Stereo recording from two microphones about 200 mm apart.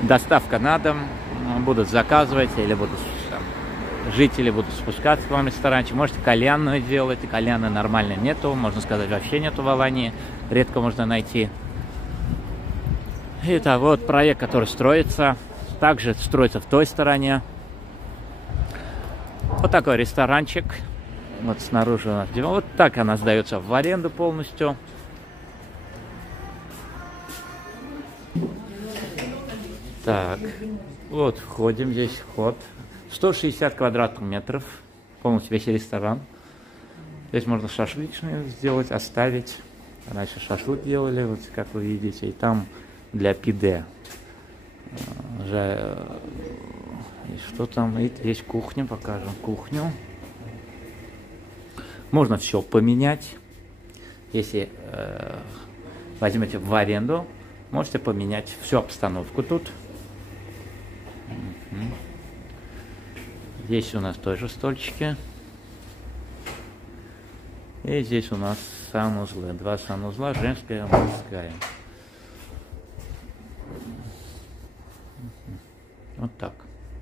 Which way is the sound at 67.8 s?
5° left (ahead or behind).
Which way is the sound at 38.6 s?
15° right (ahead or behind).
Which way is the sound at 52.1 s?
10° right (ahead or behind).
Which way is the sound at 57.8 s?
10° right (ahead or behind).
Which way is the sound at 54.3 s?
15° right (ahead or behind).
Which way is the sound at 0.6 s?
5° left (ahead or behind).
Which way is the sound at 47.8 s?
15° left (ahead or behind).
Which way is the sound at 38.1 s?
15° right (ahead or behind).